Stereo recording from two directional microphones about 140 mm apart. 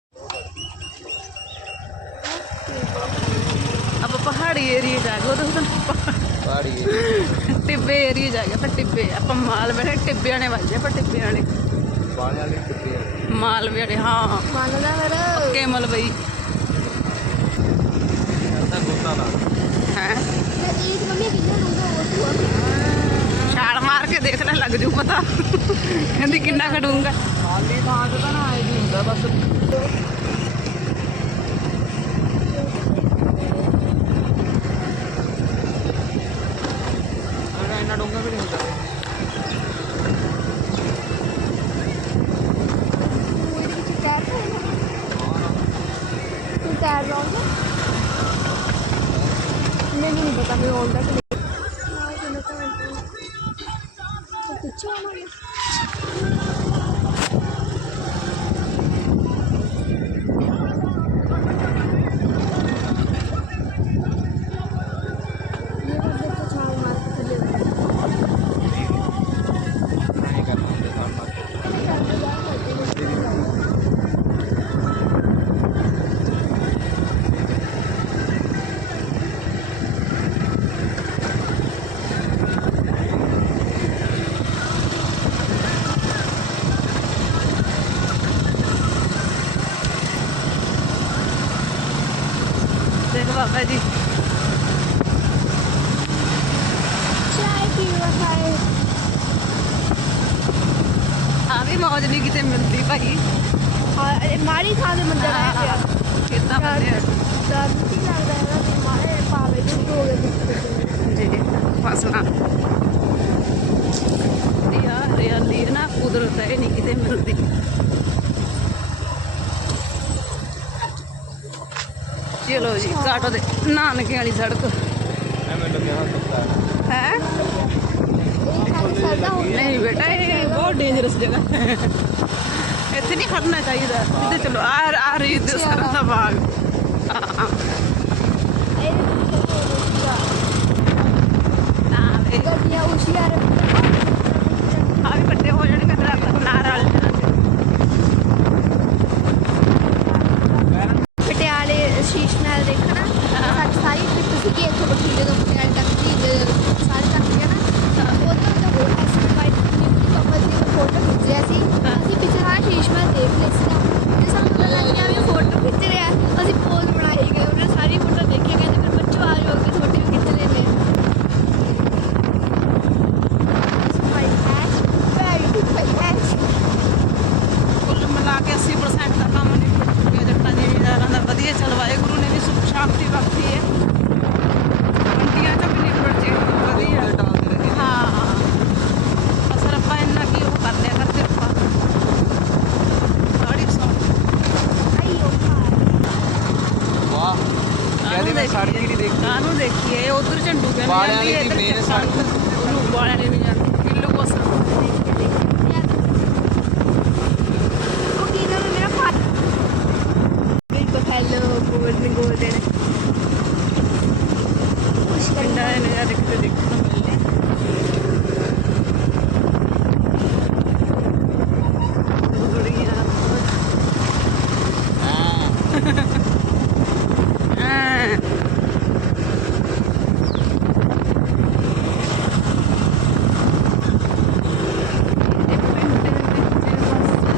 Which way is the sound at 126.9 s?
15° left (ahead or behind).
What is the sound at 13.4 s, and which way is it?
Speech, 10° left (ahead or behind).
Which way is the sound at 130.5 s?
45° right (ahead or behind).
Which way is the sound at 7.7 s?
15° right (ahead or behind).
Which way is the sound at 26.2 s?
Centre (ahead or behind).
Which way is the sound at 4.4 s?
Centre (ahead or behind).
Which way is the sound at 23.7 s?
5° right (ahead or behind).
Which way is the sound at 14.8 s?
30° right (ahead or behind).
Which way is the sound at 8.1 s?
5° right (ahead or behind).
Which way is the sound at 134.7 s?
5° left (ahead or behind).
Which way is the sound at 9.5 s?
5° left (ahead or behind).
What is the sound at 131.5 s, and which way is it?
Speech, 25° right (ahead or behind).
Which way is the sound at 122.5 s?
15° right (ahead or behind).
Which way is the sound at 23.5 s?
10° right (ahead or behind).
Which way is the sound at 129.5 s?
25° right (ahead or behind).